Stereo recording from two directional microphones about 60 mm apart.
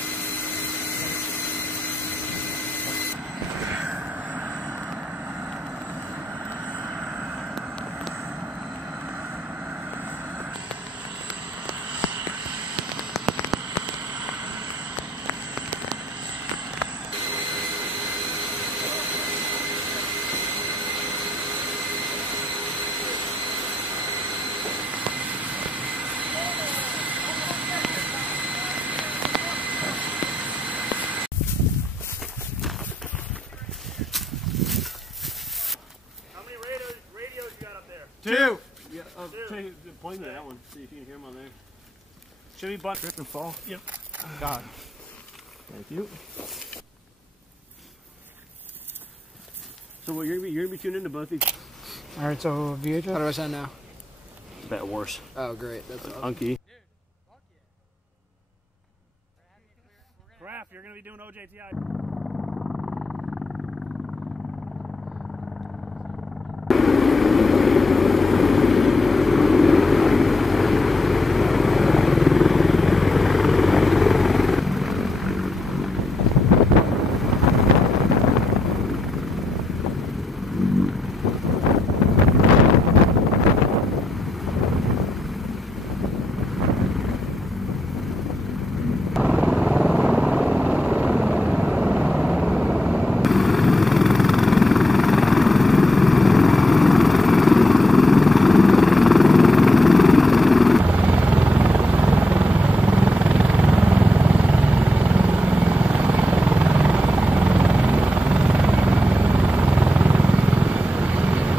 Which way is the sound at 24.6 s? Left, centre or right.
Right.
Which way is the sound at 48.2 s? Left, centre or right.
Right.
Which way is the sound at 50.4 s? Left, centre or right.
Centre.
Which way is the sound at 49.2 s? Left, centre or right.
Centre.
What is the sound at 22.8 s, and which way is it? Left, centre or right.
Jet engine, right.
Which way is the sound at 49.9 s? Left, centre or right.
Right.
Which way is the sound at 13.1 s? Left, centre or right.
Centre.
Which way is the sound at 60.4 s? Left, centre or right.
Right.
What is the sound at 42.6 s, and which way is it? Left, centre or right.
Speech, centre.